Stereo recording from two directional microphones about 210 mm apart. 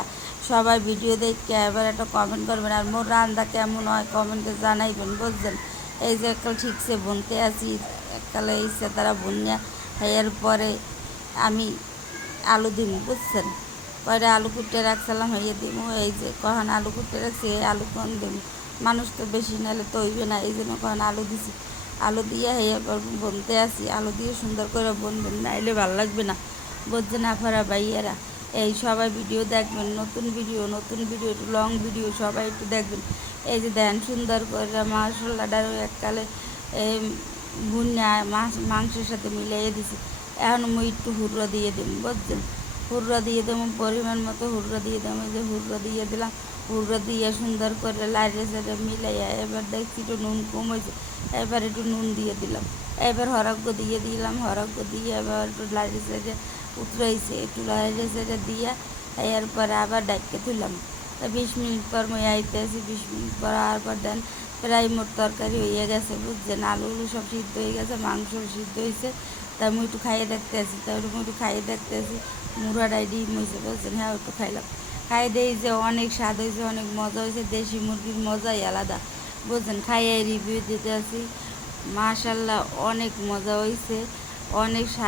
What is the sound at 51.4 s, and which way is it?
Speech, 10° left (ahead or behind).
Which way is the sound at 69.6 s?
10° left (ahead or behind).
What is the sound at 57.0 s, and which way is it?
Speech, 10° left (ahead or behind).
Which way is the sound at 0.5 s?
15° left (ahead or behind).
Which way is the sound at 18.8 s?
15° left (ahead or behind).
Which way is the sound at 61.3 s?
10° left (ahead or behind).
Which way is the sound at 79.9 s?
5° left (ahead or behind).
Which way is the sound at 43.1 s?
10° left (ahead or behind).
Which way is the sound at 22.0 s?
15° left (ahead or behind).